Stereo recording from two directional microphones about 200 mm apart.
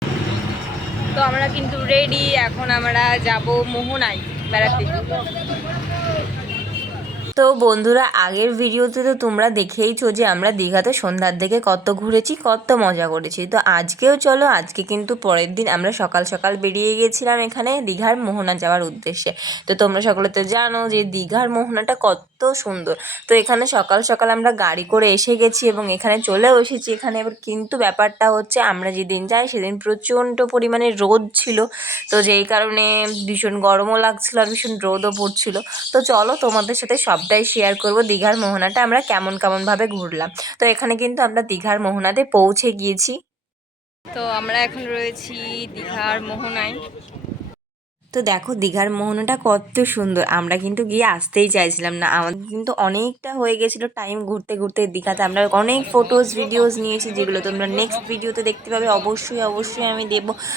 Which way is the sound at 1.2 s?
5° right (ahead or behind).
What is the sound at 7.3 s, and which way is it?
A woman's voice, 15° right (ahead or behind).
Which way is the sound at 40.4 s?
15° right (ahead or behind).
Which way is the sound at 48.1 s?
15° right (ahead or behind).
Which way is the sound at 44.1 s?
Centre (ahead or behind).